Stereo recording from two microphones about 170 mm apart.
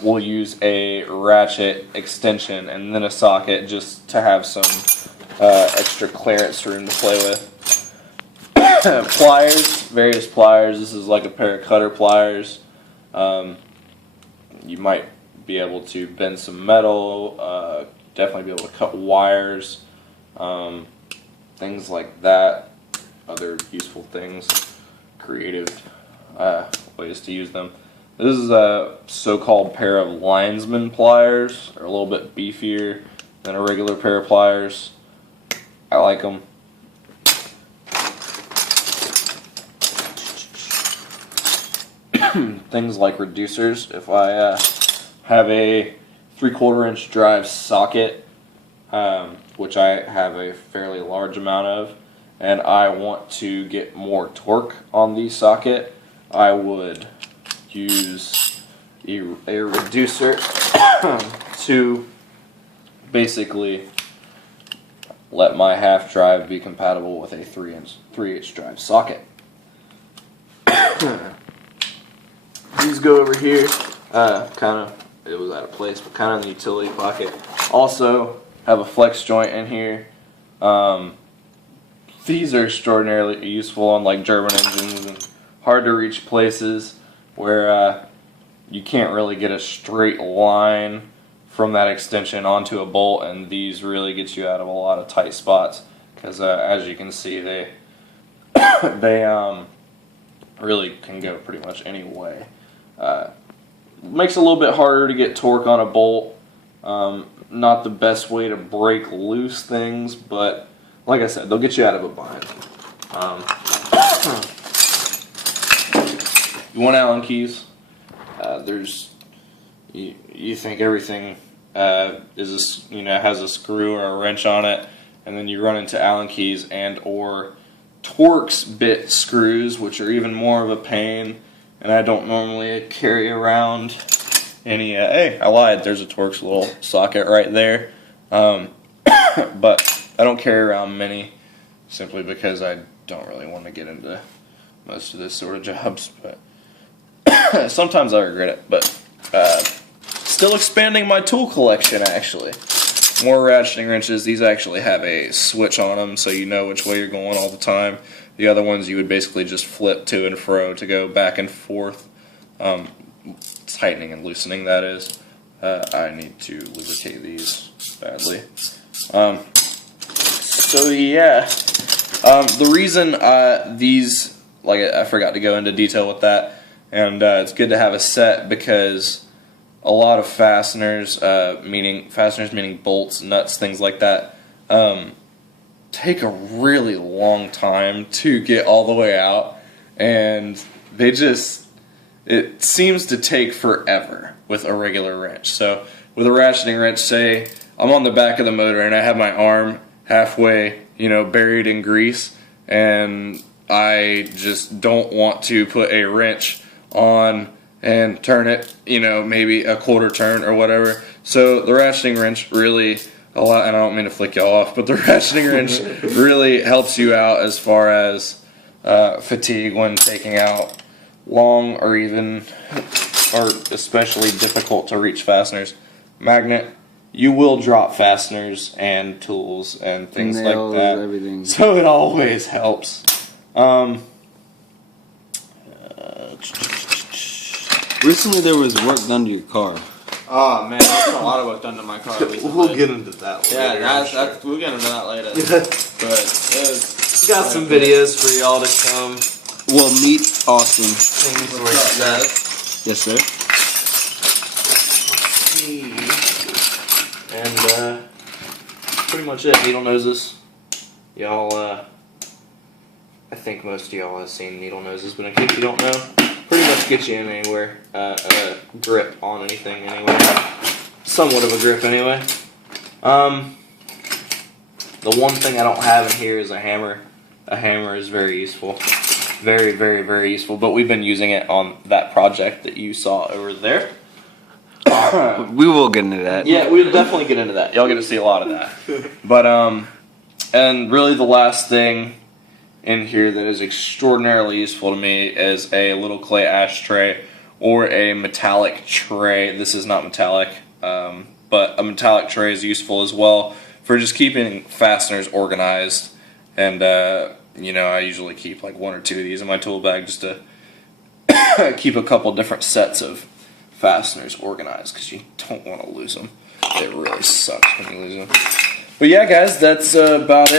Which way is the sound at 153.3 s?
65° left (ahead or behind).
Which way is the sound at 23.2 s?
35° left (ahead or behind).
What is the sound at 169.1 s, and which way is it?
Speech, 60° left (ahead or behind).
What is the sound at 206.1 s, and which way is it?
Speech, 60° left (ahead or behind).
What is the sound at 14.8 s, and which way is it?
Speech, 35° left (ahead or behind).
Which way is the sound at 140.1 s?
55° left (ahead or behind).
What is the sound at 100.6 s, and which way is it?
Speech, 35° left (ahead or behind).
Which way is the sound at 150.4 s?
60° left (ahead or behind).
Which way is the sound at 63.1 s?
35° left (ahead or behind).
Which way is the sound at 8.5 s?
30° left (ahead or behind).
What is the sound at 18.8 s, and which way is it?
Speech, 35° left (ahead or behind).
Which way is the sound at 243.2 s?
5° left (ahead or behind).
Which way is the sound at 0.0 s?
40° left (ahead or behind).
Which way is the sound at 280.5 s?
30° left (ahead or behind).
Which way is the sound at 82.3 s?
35° left (ahead or behind).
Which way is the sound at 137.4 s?
55° left (ahead or behind).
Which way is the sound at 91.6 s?
35° left (ahead or behind).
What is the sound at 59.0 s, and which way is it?
Speech, 35° left (ahead or behind).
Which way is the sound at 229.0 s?
45° left (ahead or behind).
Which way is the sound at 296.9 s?
45° left (ahead or behind).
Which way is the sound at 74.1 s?
25° left (ahead or behind).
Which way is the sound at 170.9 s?
35° left (ahead or behind).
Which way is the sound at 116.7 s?
55° left (ahead or behind).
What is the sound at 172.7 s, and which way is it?
Speech, 65° left (ahead or behind).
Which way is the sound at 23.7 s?
35° left (ahead or behind).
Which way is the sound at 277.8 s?
20° left (ahead or behind).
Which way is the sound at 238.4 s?
40° left (ahead or behind).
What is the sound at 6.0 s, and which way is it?
Speech, 30° left (ahead or behind).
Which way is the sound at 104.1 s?
35° left (ahead or behind).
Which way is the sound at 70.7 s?
30° left (ahead or behind).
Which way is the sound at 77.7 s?
25° left (ahead or behind).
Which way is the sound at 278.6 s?
40° left (ahead or behind).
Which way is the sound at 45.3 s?
40° left (ahead or behind).